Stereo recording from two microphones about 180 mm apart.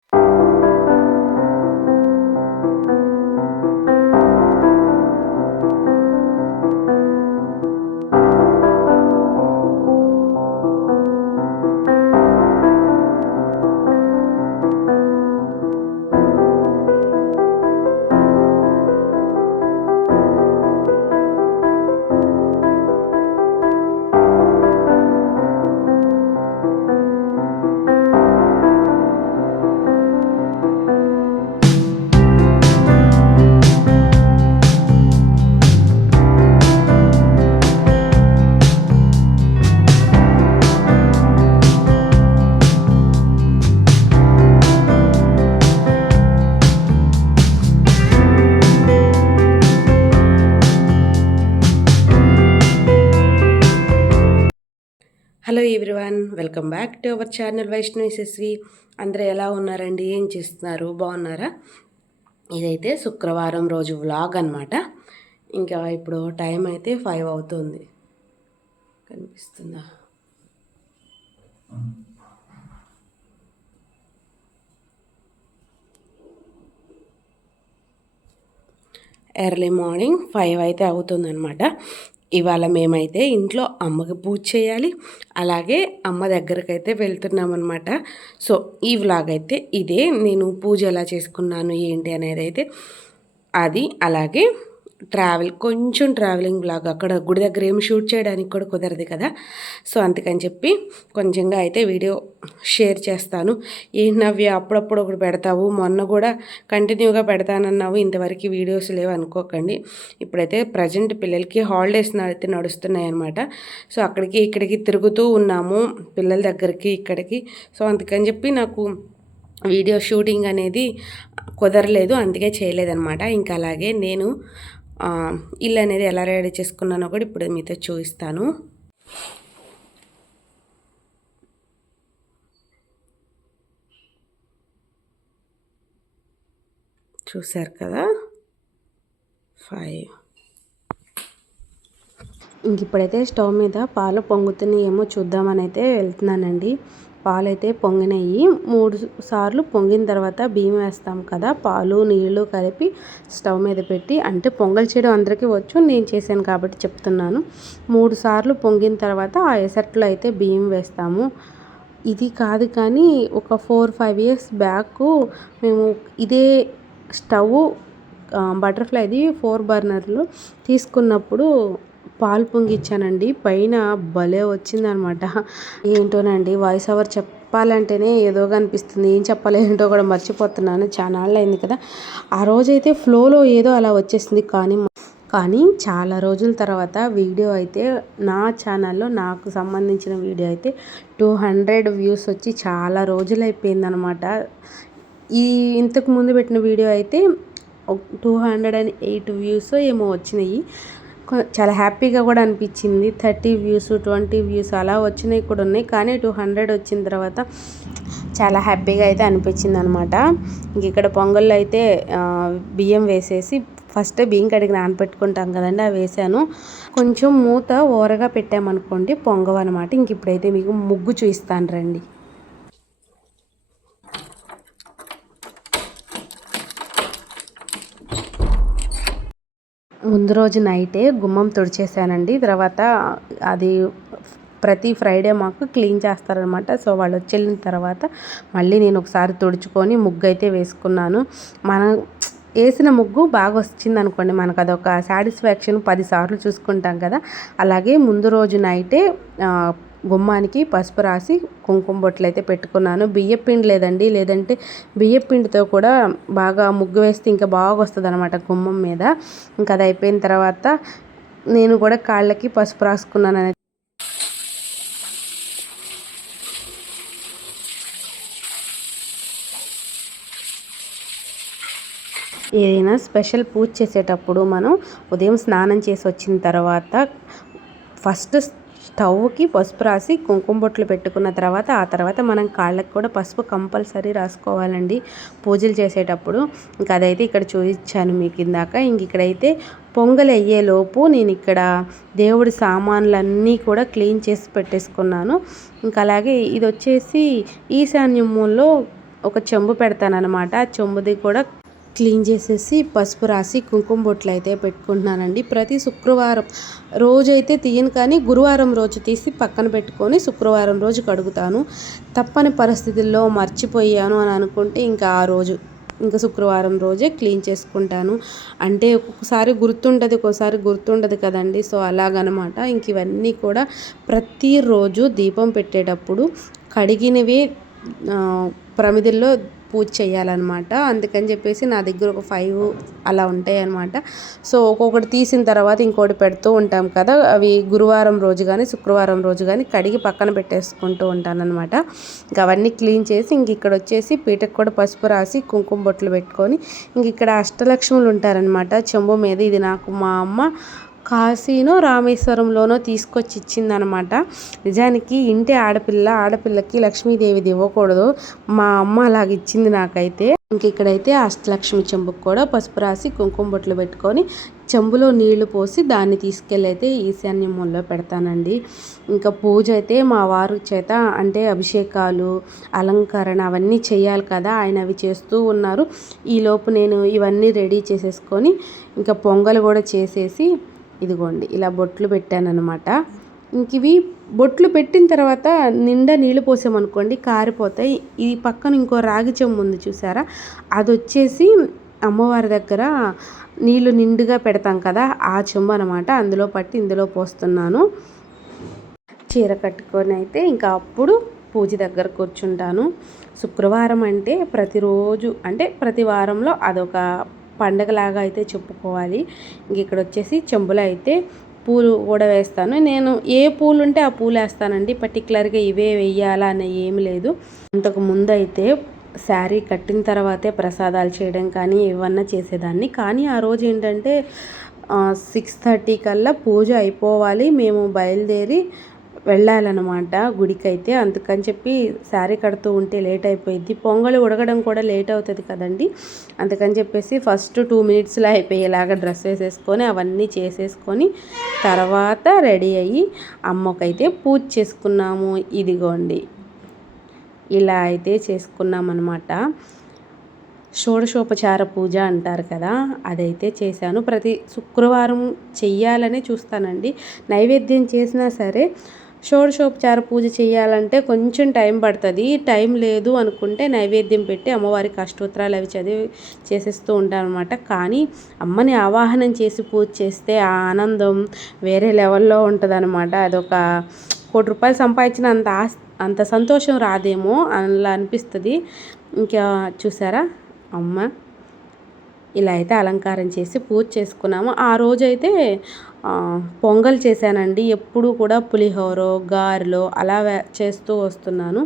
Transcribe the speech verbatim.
Hello everyone, welcome back to our channel Vaishnavi Yashasvi. అందరూ ఎలా ఉన్నారండి? ఏం చేస్తున్నారు? బాగున్నారా? ఇదైతే శుక్రవారం రోజు వ్లాగ్ అనమాట. ఇంకా ఇప్పుడు టైం అయితే ఫైవ్ అవుతుంది. కనిపిస్తుందా? ఎర్లీ మార్నింగ్ ఫైవ్ అయితే అవుతుందన్నమాట. ఇవాళ మేమైతే ఇంట్లో అమ్మకి పూజ చేయాలి, అలాగే అమ్మ దగ్గరికి అయితే వెళ్తున్నామన్నమాట. సో ఈ వ్లాగ్ అయితే ఇదే. నేను పూజ ఎలా చేసుకున్నాను ఏంటి అనేది అయితే అది, అలాగే ట్రావెల్ కొంచెం ట్రావెలింగ్ వ్లాగ్. అక్కడ గుడి దగ్గర ఏమి షూట్ చేయడానికి కూడా కుదరదు కదా, సో అందుకని చెప్పి కొంచెంగా అయితే వీడియో షేర్ చేస్తాను. ఏంటి నవ్య అప్పుడప్పుడు ఒకటి పెడతావు, మొన్న కూడా కంటిన్యూగా పెడతానన్నావు, ఇంతవరకు వీడియోస్ లేవు అనుకోకండి. ఇప్పుడైతే ప్రజెంట్ పిల్లలకి హాలిడేస్ అయితే నడుస్తున్నాయి అన్నమాట. సో అక్కడికి ఇక్కడికి తిరుగుతూ ఉన్నాము, పిల్లల దగ్గరికి ఇక్కడికి. సో అందుకని చెప్పి నాకు వీడియో షూటింగ్ అనేది కుదరలేదు, అందుకే చేయలేదన్నమాట. ఇంకా అలాగే నేను ఇల్లు అనేది ఎలా రెడీ చేసుకున్నానో కూడా ఇప్పుడు మీతో చూపిస్తాను. చూసారు కదా, ఫైవ్. ఇంక ఇప్పుడైతే స్టవ్ మీద పాలు పొంగుతున్నాయి ఏమో చూద్దామని అయితే వెళ్తున్నానండి. పాలు అయితే పొంగినాయి. మూడు సార్లు పొంగిన తర్వాత బియ్యం వేస్తాం కదా, పాలు నీళ్ళు కలిపి స్టవ్ మీద పెట్టి, అంటే పొంగల్ చేయడం అందరికీ వచ్చు, నేను చేశాను కాబట్టి చెప్తున్నాను. మూడు సార్లు పొంగిన తర్వాత ఆ ఎసట్లో అయితే బియ్యం వేస్తాము. ఇది కాదు కానీ ఒక ఫోర్ ఫైవ్ ఇయర్స్ బ్యాక్ మేము ఇదే స్టవ్ బటర్ఫ్లైది ఫోర్ బర్నర్లు తీసుకున్నప్పుడు పాలు పొంగిచ్చానండి. పైన భలే వచ్చిందనమాట. ఏంటోనండి, వాయిస్ ఓవర్ చెప్పాలంటేనే ఏదోగా అనిపిస్తుంది, ఏం చెప్పాలి ఏంటో కూడా మర్చిపోతున్నాను, చాలా అయింది కదా. ఆ రోజైతే ఫ్లోలో ఏదో అలా వచ్చేసింది. కానీ కానీ చాలా రోజుల తర్వాత వీడియో అయితే నా ఛానల్లో నాకు సంబంధించిన వీడియో అయితే టూ హండ్రెడ్ వ్యూస్ వచ్చి చాలా రోజులు అయిపోయిందనమాట. ఈ ఇంతకు ముందు పెట్టిన వీడియో అయితే two hundred and eight views ఏమో వచ్చినాయి. చాలా హ్యాపీగా కూడా అనిపించింది. థర్టీ వ్యూస్ ట్వంటీ వ్యూస్ అలా వచ్చినాయి కూడా ఉన్నాయి, కానీ టూ హండ్రెడ్ వచ్చిన తర్వాత చాలా హ్యాపీగా అయితే అనిపించింది అనమాట. ఇంక ఇక్కడ పొంగల్లో అయితే బియ్యం వేసేసి ఫస్ట్ బియ్యం కడిగి నానపెట్టుకుంటాం కదండి, అవి వేసాను. కొంచెం మూత ఓరగా పెట్టామనుకోండి పొంగవన్నమాట. ఇంక ఇప్పుడైతే మీకు ముగ్గు చూపిస్తాను రండి. ముందు రోజు నైటే గుమ్మం తుడిచేసానండి. తర్వాత అది ప్రతి ఫ్రైడే మాకు క్లీన్ చేస్తారనమాట. సో వాళ్ళు వచ్చి తర్వాత మళ్ళీ నేను ఒకసారి తుడుచుకొని ముగ్గు అయితే వేసుకున్నాను. మనం వేసిన ముగ్గు బాగా వచ్చింది అనుకోండి, మనకు అదొక సాటిస్ఫాక్షన్. పదిసార్లు చూసుకుంటాం కదా. అలాగే ముందు రోజు నైటే గుమ్మానికి పసుపు రాసి కుంకుమ బొట్లు అయితే పెట్టుకున్నాను. బియ్యం పిండి లేదండి, లేదంటే బియ్యం పిండితో కూడా బాగా ముగ్గు వేస్తే ఇంకా బాగా వస్తుంది అనమాట గుమ్మం మీద. ఇంకా అది అయిపోయిన తర్వాత నేను కూడా కాళ్ళకి పసుపు రాసుకున్నాను. ఏదైనా స్పెషల్ పూజ చేసేటప్పుడు మనం ఉదయం స్నానం చేసి వచ్చిన తర్వాత ఫస్ట్ స్టవ్కి పసుపు రాసి కుంకుమ బొట్లు పెట్టుకున్న తర్వాత ఆ తర్వాత మనం కాళ్ళకి కూడా పసుపు కంపల్సరీ రాసుకోవాలండి పూజలు చేసేటప్పుడు. ఇంకా అదైతే ఇక్కడ చూపించాను మీకు ఇందాక. ఇంక ఇక్కడైతే పొంగల్ అయ్యేలోపు నేను ఇక్కడ దేవుడి సామాన్లన్నీ కూడా క్లీన్ చేసి పెట్టేసుకున్నాను. ఇంకా అలాగే ఇది వచ్చేసి ఈశాన్యములో ఒక చెంబు పెడతానన్నమాట. ఆ చెంబుది కూడా క్లీన్ చేసేసి పసుపు రాసి కుంకుమ బొట్లు అయితే పెట్టుకుంటున్నానండి. ప్రతి శుక్రవారం రోజు అయితే తీయను, కానీ గురువారం రోజు తీసి పక్కన పెట్టుకొని శుక్రవారం రోజు కడుగుతాను. తప్పని పరిస్థితుల్లో మర్చిపోయాను అని అనుకుంటే ఇంకా ఆ రోజు ఇంకా శుక్రవారం రోజే క్లీన్ చేసుకుంటాను. అంటే ఒక్కొక్కసారి గుర్తుంటుంది, ఒక్కోసారి గుర్తుండదు కదండి. సో అలాగనమాట. ఇంక ఇవన్నీ కూడా ప్రతిరోజు దీపం పెట్టేటప్పుడు కడిగినవే ప్రమిదల్లో పూజ చేయాలన్నమాట. అందుకని చెప్పేసి నా దగ్గర ఒక ఫైవ్ అలా ఉంటాయి అన్నమాట. సో ఒక్కొక్కటి తీసిన తర్వాత ఇంకోటి పెడుతూ ఉంటాం కదా, అవి గురువారం రోజు కానీ శుక్రవారం రోజు కానీ కడిగి పక్కన పెట్టేసుకుంటూ ఉంటాను అనమాట. ఇంకా అవన్నీ క్లీన్ చేసి ఇంక ఇక్కడ వచ్చేసి పీటకు కూడా పసుపు రాసి కుంకుమ బొట్లు పెట్టుకొని ఇంక ఇక్కడ అష్టలక్ష్ములు ఉంటారనమాట చెంబు మీద. ఇది నాకు మా అమ్మ కాశీనో రామేశ్వరంలోనో తీసుకొచ్చి ఇచ్చిందనమాట. నిజానికి ఇంటి ఆడపిల్ల ఆడపిల్లకి లక్ష్మీదేవిది ఇవ్వకూడదు, మా అమ్మ అలాగ ఇచ్చింది నాకైతే. ఇంక ఇక్కడైతే అష్టలక్ష్మి చెంబుకు కూడా పసుపు రాసి కుంకుమ బొట్లు పెట్టుకొని చెంబులో నీళ్లు పోసి దాన్ని తీసుకెళ్ళి అయితే ఈశాన్య మూలలో పెడతానండి. ఇంకా పూజ అయితే మా వారి చేత అంటే అభిషేకాలు అలంకరణ అవన్నీ చేయాలి కదా, ఆయన అవి చేస్తూ ఉన్నారు. ఈలోపు నేను ఇవన్నీ రెడీ చేసేసుకొని ఇంకా పొంగల్ కూడా చేసేసి ఇదిగోండి ఇలా బొట్లు పెట్టానన్నమాట. ఇంక ఇవి బొట్లు పెట్టిన తర్వాత నిండా నీళ్ళు పోసామనుకోండి కారిపోతాయి. ఈ పక్కన ఇంకో రాగి చెంబు ఉంది చూసారా, అది వచ్చేసి అమ్మవారి దగ్గర నీళ్ళు నిండుగా పెడతాం కదా ఆ చెంబు అనమాట. అందులో పట్టి ఇందులో పోస్తున్నాను. చీర కట్టుకొని అయితే ఇంకా అప్పుడు పూజ దగ్గర కూర్చుంటాను. శుక్రవారం అంటే ప్రతిరోజు అంటే ప్రతి వారంలో అదొక పండగలాగా అయితే చెప్పుకోవాలి. ఇంక ఇక్కడ వచ్చేసి చెంబులో అయితే పూలు కూడా వేస్తాను. నేను ఏ పూలు ఉంటే ఆ పూలు వేస్తానండి, పర్టికులర్గా ఇవే వేయాలా అని ఏమి లేదు. అంతకు ముందు అయితే శారీ కట్టిన తర్వాతే ప్రసాదాలు చేయడం కానీ ఏమన్నా చేసేదాన్ని. కానీ ఆ రోజు ఏంటంటే సిక్స్ థర్టీ కల్లా పూజ అయిపోవాలి, మేము బయలుదేరి వెళ్ళాలన్నమాట గుడికి అయితే. అందుకని చెప్పి శారీ కడుతూ ఉంటే లేట్ అయిపోయింది, పొంగల్ ఉడకడం కూడా లేట్ అవుతుంది కదండి. అందుకని చెప్పేసి ఫస్ట్ టూ మినిట్స్లో అయిపోయేలాగా డ్రెస్ వేసేసుకొని అవన్నీ చేసేసుకొని తర్వాత రెడీ అయ్యి అమ్మకైతే పూజ చేసుకున్నాము. ఇదిగోండి ఇలా అయితే చేసుకున్నామన్నమాట. షోడశోపచార పూజ అంటారు కదా, అదైతే చేశాను. ప్రతి శుక్రవారం చెయ్యాలని చూస్తానండి. నైవేద్యం చేసినా సరే షోడశోపచార పూజ చేయాలంటే కొంచెం టైం పడుతుంది. టైం లేదు అనుకుంటే నైవేద్యం పెట్టి అమ్మవారికి అష్టోత్తరాలు అవి చదివి చేసేస్తూ ఉంటాను అనమాట. కానీ అమ్మని ఆవాహనం చేసి పూజ చేస్తే ఆ ఆనందం వేరే లెవెల్లో ఉంటుంది అనమాట. అదొక కోటి రూపాయలు సంపాదించిన అంత అంత సంతోషం రాదేమో అలా అనిపిస్తుంది. ఇంకా చూసారా అమ్మ ఇలా అయితే అలంకారం చేసి పూజ చేసుకున్నాము. ఆ రోజైతే పొంగల్ చేశానండి. ఎప్పుడు కూడా పులిహోర గారెలు అలా చేస్తూ వస్తున్నాను.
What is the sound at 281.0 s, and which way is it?
A woman's voice, 15° right (ahead or behind).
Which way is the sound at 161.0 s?
Centre (ahead or behind).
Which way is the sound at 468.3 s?
Centre (ahead or behind).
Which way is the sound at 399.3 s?
10° right (ahead or behind).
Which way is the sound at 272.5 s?
15° right (ahead or behind).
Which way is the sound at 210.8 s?
10° right (ahead or behind).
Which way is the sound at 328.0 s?
20° right (ahead or behind).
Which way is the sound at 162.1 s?
15° right (ahead or behind).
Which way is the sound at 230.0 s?
10° right (ahead or behind).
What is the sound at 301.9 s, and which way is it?
A woman's voice, 25° right (ahead or behind).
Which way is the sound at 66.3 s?
15° right (ahead or behind).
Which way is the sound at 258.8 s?
15° right (ahead or behind).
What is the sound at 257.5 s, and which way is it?
A woman's voice, 15° right (ahead or behind).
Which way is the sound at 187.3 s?
15° right (ahead or behind).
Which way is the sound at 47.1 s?
Centre (ahead or behind).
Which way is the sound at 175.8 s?
15° right (ahead or behind).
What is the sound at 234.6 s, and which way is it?
Speech, 15° right (ahead or behind).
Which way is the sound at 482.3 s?
10° right (ahead or behind).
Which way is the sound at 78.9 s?
Centre (ahead or behind).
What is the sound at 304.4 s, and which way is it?
A woman's voice, 20° right (ahead or behind).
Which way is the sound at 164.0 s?
15° right (ahead or behind).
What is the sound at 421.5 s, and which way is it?
A woman's voice, 10° right (ahead or behind).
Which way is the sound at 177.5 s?
20° right (ahead or behind).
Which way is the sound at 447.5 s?
10° right (ahead or behind).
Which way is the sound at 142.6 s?
20° right (ahead or behind).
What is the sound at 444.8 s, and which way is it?
A woman's voice, 5° right (ahead or behind).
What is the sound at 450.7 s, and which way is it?
A woman's voice, 5° right (ahead or behind).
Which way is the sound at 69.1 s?
25° right (ahead or behind).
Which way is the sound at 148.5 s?
Centre (ahead or behind).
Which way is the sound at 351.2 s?
5° right (ahead or behind).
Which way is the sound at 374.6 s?
15° right (ahead or behind).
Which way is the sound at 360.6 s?
20° right (ahead or behind).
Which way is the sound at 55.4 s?
Centre (ahead or behind).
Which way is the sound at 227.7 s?
35° left (ahead or behind).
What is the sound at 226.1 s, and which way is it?
Typewriter, 20° left (ahead or behind).